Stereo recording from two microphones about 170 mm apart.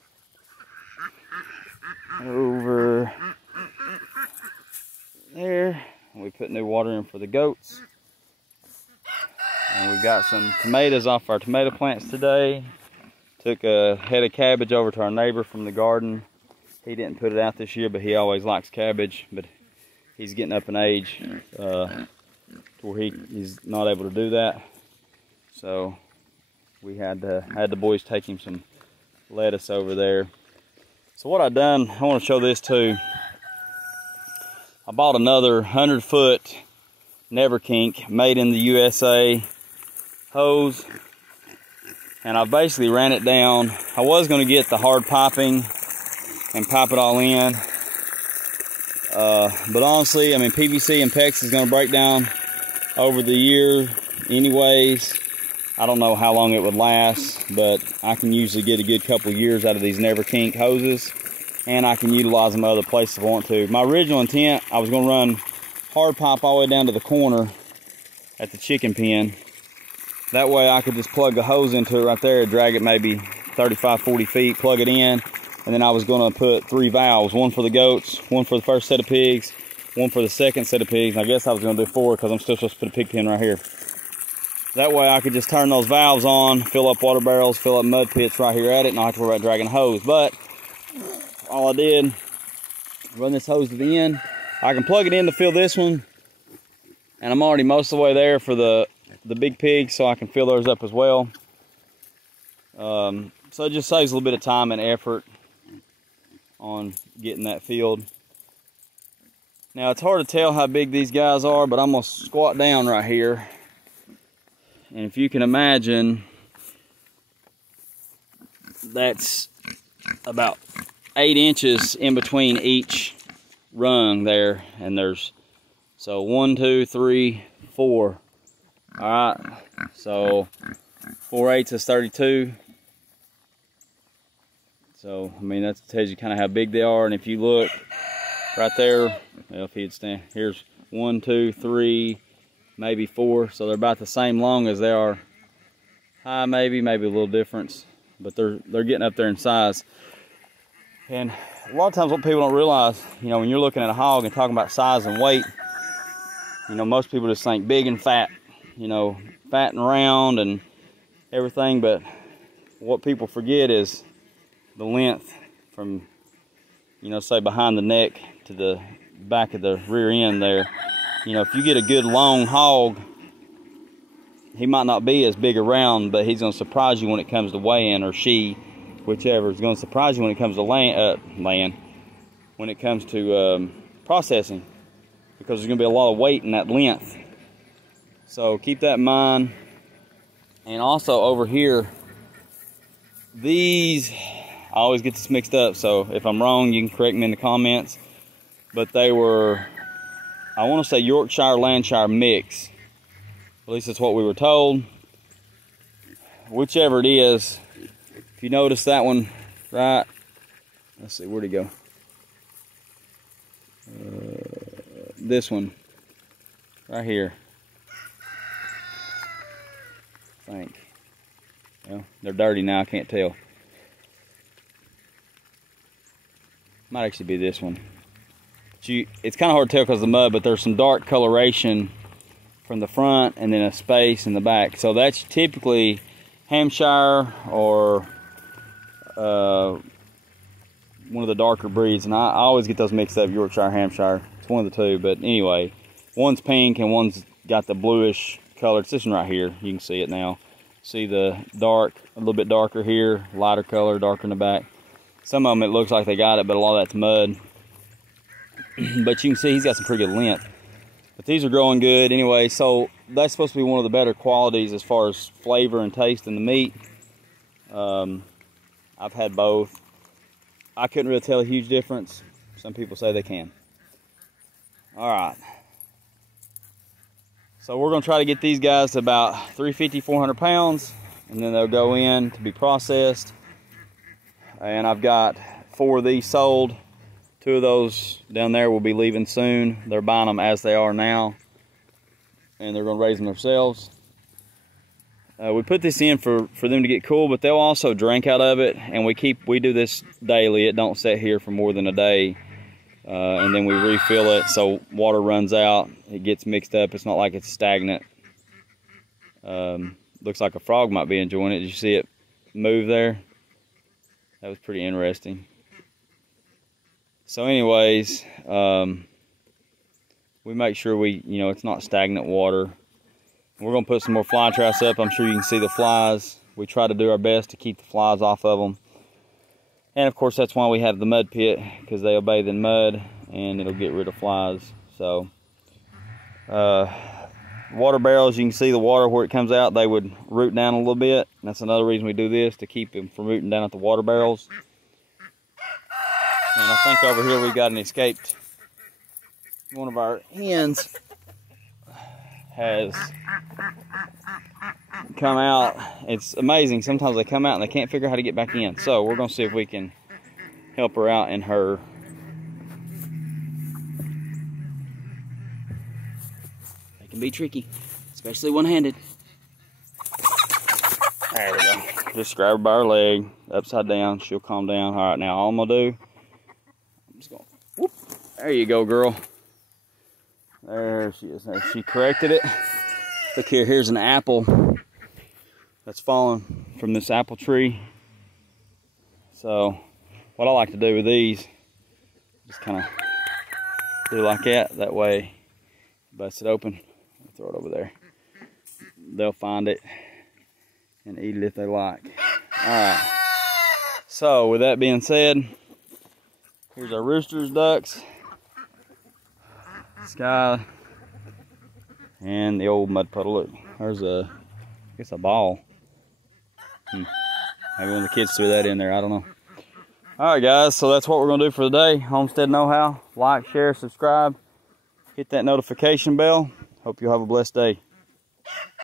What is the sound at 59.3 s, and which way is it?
Speech, 15° right (ahead or behind).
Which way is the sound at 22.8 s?
5° right (ahead or behind).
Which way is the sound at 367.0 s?
5° right (ahead or behind).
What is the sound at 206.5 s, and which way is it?
Speech, 5° right (ahead or behind).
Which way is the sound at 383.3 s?
20° right (ahead or behind).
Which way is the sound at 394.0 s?
Centre (ahead or behind).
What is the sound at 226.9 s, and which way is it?
Speech, 5° right (ahead or behind).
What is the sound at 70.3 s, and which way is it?
Speech, 20° right (ahead or behind).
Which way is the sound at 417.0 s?
35° left (ahead or behind).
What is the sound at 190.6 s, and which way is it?
Speech, centre (ahead or behind).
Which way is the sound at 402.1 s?
55° left (ahead or behind).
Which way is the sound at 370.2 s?
55° right (ahead or behind).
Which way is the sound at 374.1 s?
10° right (ahead or behind).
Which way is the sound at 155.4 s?
60° right (ahead or behind).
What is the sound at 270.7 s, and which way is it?
Speech, 10° right (ahead or behind).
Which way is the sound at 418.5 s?
20° right (ahead or behind).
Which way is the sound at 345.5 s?
50° right (ahead or behind).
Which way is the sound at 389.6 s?
5° right (ahead or behind).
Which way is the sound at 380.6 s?
25° left (ahead or behind).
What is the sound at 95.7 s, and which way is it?
Speech, 30° right (ahead or behind).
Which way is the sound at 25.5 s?
10° left (ahead or behind).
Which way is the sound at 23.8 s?
5° right (ahead or behind).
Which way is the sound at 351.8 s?
5° right (ahead or behind).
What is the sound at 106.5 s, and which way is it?
Speech, 15° right (ahead or behind).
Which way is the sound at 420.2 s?
5° right (ahead or behind).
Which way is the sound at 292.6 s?
30° right (ahead or behind).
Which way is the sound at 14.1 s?
5° left (ahead or behind).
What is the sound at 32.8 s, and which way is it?
Chicken, 60° right (ahead or behind).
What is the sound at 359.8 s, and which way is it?
Duck, 60° right (ahead or behind).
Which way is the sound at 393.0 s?
70° left (ahead or behind).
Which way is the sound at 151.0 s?
10° right (ahead or behind).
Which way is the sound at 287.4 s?
55° right (ahead or behind).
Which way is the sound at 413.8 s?
35° right (ahead or behind).